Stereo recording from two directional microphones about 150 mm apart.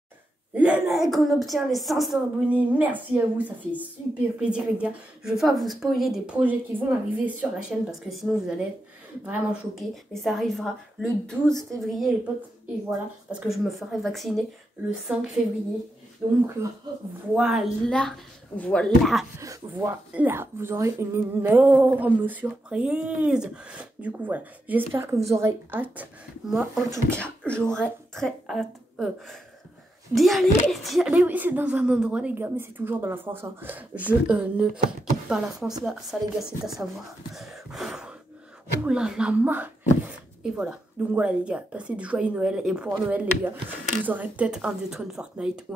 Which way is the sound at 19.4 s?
20° right (ahead or behind).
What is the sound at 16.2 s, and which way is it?
A woman's voice, 15° right (ahead or behind).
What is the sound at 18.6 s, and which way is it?
Speech, 5° left (ahead or behind).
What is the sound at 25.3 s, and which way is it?
A woman's voice, 20° right (ahead or behind).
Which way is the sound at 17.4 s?
5° right (ahead or behind).